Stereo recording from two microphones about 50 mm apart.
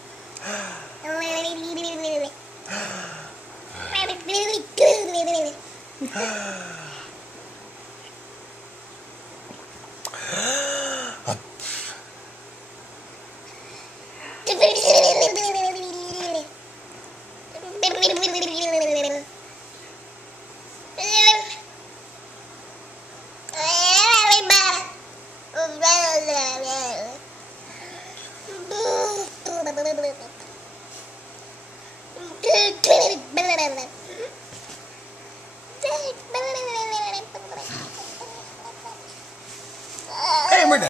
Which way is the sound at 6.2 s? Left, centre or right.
Centre.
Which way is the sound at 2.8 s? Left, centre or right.
Left.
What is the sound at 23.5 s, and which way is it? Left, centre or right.
Babbling, centre.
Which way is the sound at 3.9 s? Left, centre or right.
Centre.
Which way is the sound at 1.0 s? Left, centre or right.
Centre.